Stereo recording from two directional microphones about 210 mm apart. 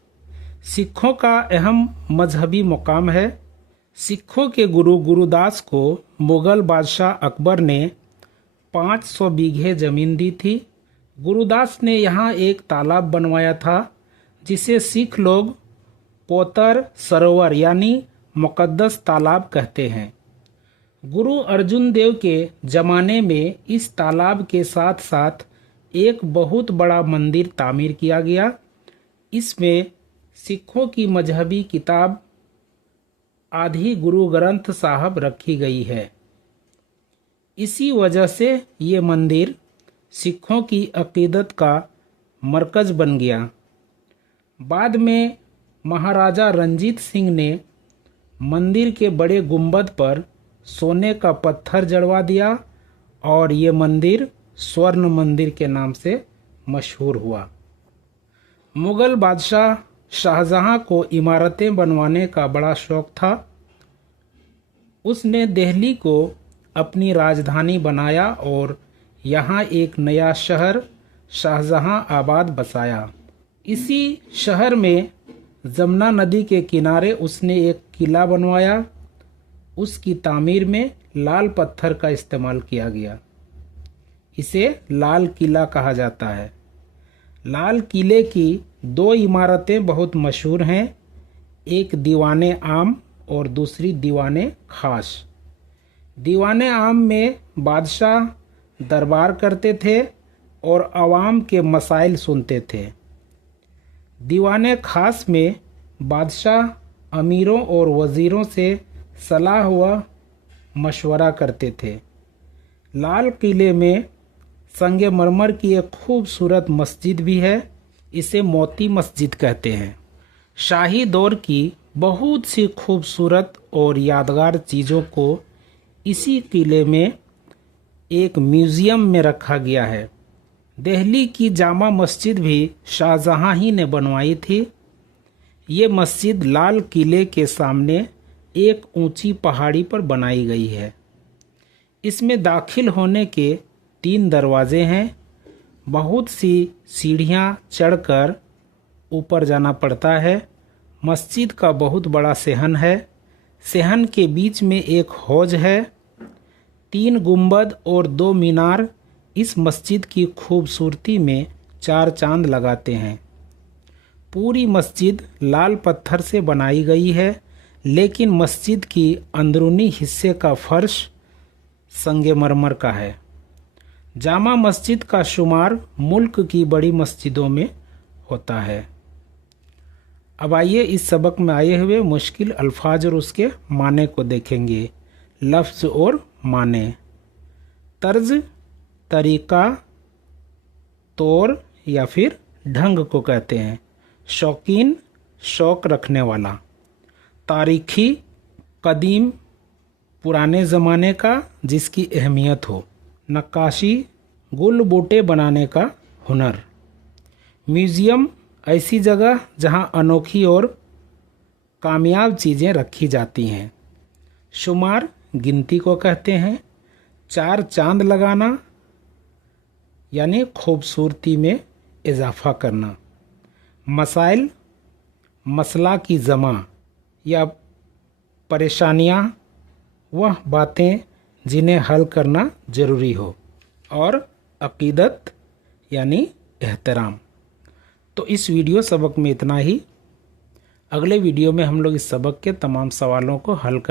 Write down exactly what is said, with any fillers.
सिखों का अहम मजहबी मुकाम है। सिखों के गुरु गुरुदास को मुगल बादशाह अकबर ने पाँच सौ बीघे ज़मीन दी थी। गुरुदास ने यहाँ एक तालाब बनवाया था जिसे सिख लोग पोतर सरोवर यानी मुकद्दस तालाब कहते हैं। गुरु अर्जुन देव के ज़माने में इस तालाब के साथ साथ एक बहुत बड़ा मंदिर तामीर किया गया। इसमें सिखों की मजहबी किताब आदि गुरु ग्रंथ साहब रखी गई है। इसी वजह से ये मंदिर सिखों की अकीदत का मरकज़ बन गया। बाद में महाराजा रंजीत सिंह ने मंदिर के बड़े गुंबद पर सोने का पत्थर जड़वा दिया और ये मंदिर स्वर्ण मंदिर के नाम से मशहूर हुआ। मुगल बादशाह शाहजहां को इमारतें बनवाने का बड़ा शौक था। उसने दिल्ली को अपनी राजधानी बनाया और यहाँ एक नया शहर शाहजहां आबाद बसाया। इसी शहर में जमुना नदी के किनारे उसने एक किला बनवाया। उसकी तामीर में लाल पत्थर का इस्तेमाल किया गया। इसे लाल किला कहा जाता है। लाल किले की दो इमारतें बहुत मशहूर हैं, एक दीवाने आम और दूसरी दीवाने खास। दीवाने आम में बादशाह दरबार करते थे और आवाम के मसाइल सुनते थे। दीवाने खास में बादशाह अमीरों और वज़ीरों से सलाह व मशवरा करते थे। लाल किले में संगमरमर की एक खूबसूरत मस्जिद भी है। इसे मोती मस्जिद कहते हैं। शाही दौर की बहुत सी खूबसूरत और यादगार चीज़ों को इसी किले में एक म्यूज़ियम में रखा गया है। दिल्ली की जामा मस्जिद भी शाहजहां ही ने बनवाई थी। ये मस्जिद लाल किले के सामने एक ऊंची पहाड़ी पर बनाई गई है। इसमें दाखिल होने के तीन दरवाजे हैं। बहुत सी सीढ़ियां चढ़कर ऊपर जाना पड़ता है। मस्जिद का बहुत बड़ा सेहन है। सेहन के बीच में एक हौज है। तीन गुंबद और दो मीनार इस मस्जिद की खूबसूरती में चार चांद लगाते हैं। पूरी मस्जिद लाल पत्थर से बनाई गई है, लेकिन मस्जिद की अंदरूनी हिस्से का फर्श संगमरमर का है। जामा मस्जिद का शुमार मुल्क की बड़ी मस्जिदों में होता है। अब आइए इस सबक में आए हुए मुश्किल अल्फाज और उसके माने को देखेंगे। लफ्ज़ और माने। तर्ज, तरीका, तौर या फिर ढंग को कहते हैं। शौकीन, शौक रखने वाला। तारीखी, कदीम, पुराने ज़माने का जिसकी अहमियत हो। नक्काशी, गुल बूटे बनाने का हुनर। म्यूज़ियम, ऐसी जगह जहां अनोखी और कामयाब चीज़ें रखी जाती हैं। शुमार, गिनती को कहते हैं। चार चांद लगाना यानी खूबसूरती में इजाफा करना। मसाइल, मसला की जमा या परेशानियां, वह बातें जिन्हें हल करना ज़रूरी हो। और अकीदत यानी एहतराम। तो इस वीडियो सबक में इतना ही। अगले वीडियो में हम लोग इस सबक के तमाम सवालों को हल कर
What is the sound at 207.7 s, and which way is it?
Speech, 55° right (ahead or behind).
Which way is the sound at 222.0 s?
50° right (ahead or behind).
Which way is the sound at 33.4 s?
55° right (ahead or behind).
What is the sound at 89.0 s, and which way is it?
Speech, 55° right (ahead or behind).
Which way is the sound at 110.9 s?
55° right (ahead or behind).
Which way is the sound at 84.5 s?
55° right (ahead or behind).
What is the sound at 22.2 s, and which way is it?
Speech, 55° right (ahead or behind).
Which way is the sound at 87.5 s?
55° right (ahead or behind).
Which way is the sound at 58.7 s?
55° right (ahead or behind).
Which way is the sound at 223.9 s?
50° right (ahead or behind).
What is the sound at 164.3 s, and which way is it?
Speech, 55° right (ahead or behind).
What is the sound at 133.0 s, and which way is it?
Speech, 50° right (ahead or behind).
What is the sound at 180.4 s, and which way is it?
Speech, 50° right (ahead or behind).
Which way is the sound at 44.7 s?
55° right (ahead or behind).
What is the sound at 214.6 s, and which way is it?
Speech, 55° right (ahead or behind).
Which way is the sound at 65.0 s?
55° right (ahead or behind).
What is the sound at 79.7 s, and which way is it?
Speech, 55° right (ahead or behind).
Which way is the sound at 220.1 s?
55° right (ahead or behind).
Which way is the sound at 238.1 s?
50° right (ahead or behind).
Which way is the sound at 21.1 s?
55° right (ahead or behind).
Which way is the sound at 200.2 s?
55° right (ahead or behind).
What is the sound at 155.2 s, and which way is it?
Speech, 55° right (ahead or behind).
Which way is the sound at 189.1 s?
55° right (ahead or behind).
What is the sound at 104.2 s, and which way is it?
Speech, 55° right (ahead or behind).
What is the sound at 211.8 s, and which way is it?
Speech, 55° right (ahead or behind).